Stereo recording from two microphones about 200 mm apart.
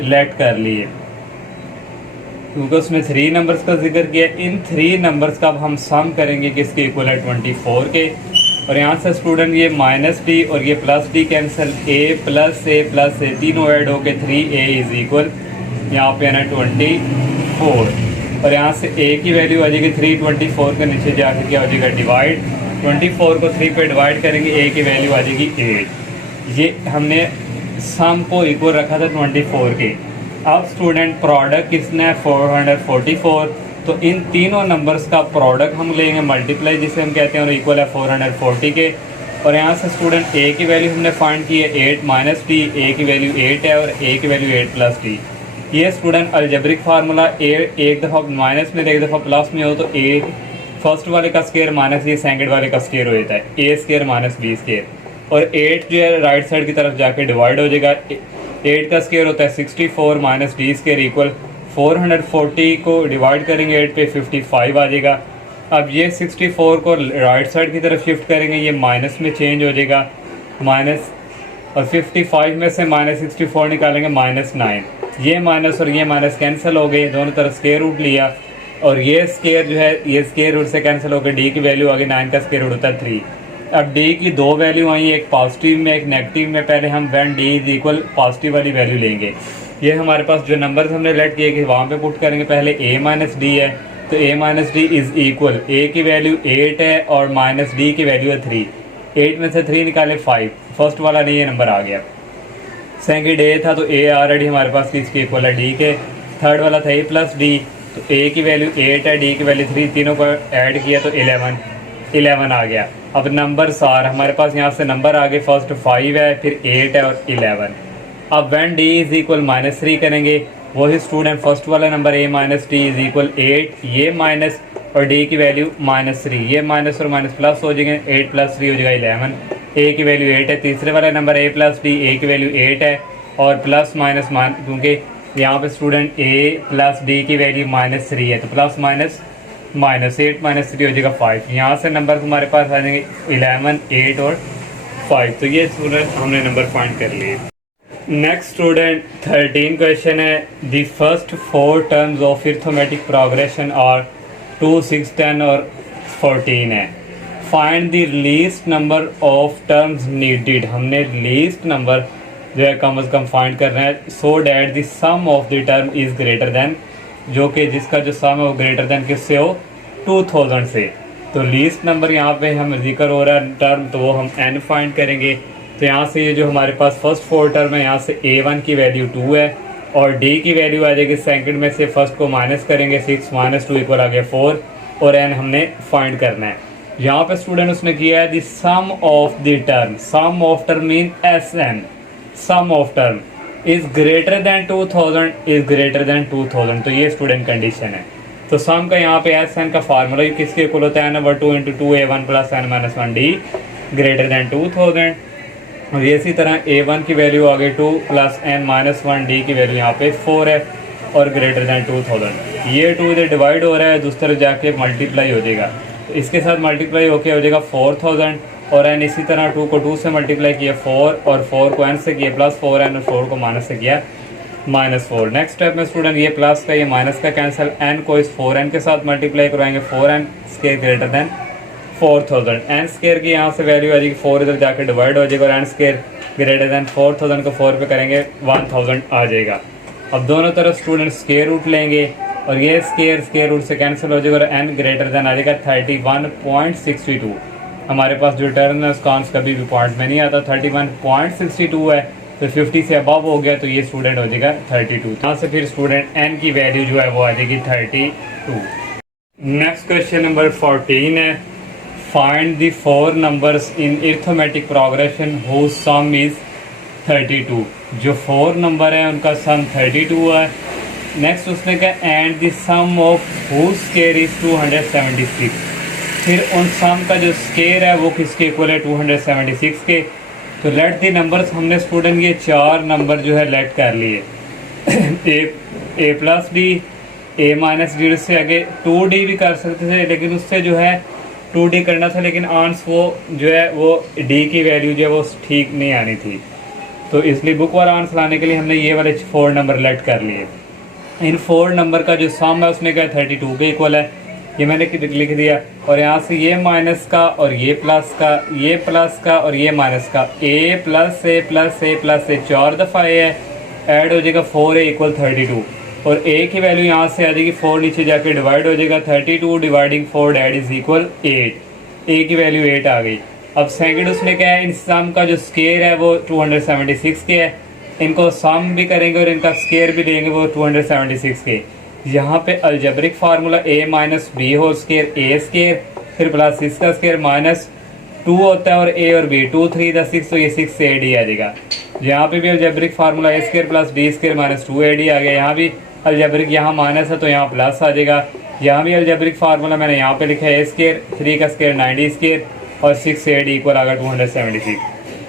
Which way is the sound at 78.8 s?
25° right (ahead or behind).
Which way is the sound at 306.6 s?
25° right (ahead or behind).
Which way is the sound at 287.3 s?
25° right (ahead or behind).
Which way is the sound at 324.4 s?
30° right (ahead or behind).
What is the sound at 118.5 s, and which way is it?
A man's voice, 20° right (ahead or behind).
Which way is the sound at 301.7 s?
30° right (ahead or behind).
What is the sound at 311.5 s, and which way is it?
A man's voice, 25° right (ahead or behind).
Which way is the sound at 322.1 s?
25° right (ahead or behind).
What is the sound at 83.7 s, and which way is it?
A man's voice, 20° right (ahead or behind).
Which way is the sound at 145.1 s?
35° right (ahead or behind).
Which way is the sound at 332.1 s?
25° right (ahead or behind).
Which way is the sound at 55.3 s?
30° right (ahead or behind).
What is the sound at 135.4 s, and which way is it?
A man's voice, 20° right (ahead or behind).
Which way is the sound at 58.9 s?
30° right (ahead or behind).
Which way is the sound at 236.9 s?
30° right (ahead or behind).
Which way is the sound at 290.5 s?
30° right (ahead or behind).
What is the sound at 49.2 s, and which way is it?
Speech, 30° right (ahead or behind).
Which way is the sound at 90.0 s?
35° right (ahead or behind).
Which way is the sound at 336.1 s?
30° right (ahead or behind).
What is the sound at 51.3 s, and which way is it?
Speech, 30° right (ahead or behind).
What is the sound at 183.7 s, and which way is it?
Speech, 30° right (ahead or behind).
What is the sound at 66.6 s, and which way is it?
Speech, 30° right (ahead or behind).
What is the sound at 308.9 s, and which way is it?
A man's voice, 25° right (ahead or behind).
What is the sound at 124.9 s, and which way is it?
A man's voice, 20° right (ahead or behind).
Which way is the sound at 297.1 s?
30° right (ahead or behind).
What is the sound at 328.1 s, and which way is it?
A man's voice, 30° right (ahead or behind).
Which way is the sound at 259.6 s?
45° right (ahead or behind).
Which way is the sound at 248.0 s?
25° right (ahead or behind).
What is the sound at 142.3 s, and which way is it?
Speech, 20° right (ahead or behind).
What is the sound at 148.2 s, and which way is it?
Speech, 40° right (ahead or behind).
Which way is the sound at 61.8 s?
30° right (ahead or behind).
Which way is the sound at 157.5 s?
25° right (ahead or behind).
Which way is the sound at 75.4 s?
25° right (ahead or behind).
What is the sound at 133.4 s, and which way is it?
A man's voice, 20° right (ahead or behind).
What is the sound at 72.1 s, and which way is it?
A man's voice, 30° right (ahead or behind).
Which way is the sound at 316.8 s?
30° right (ahead or behind).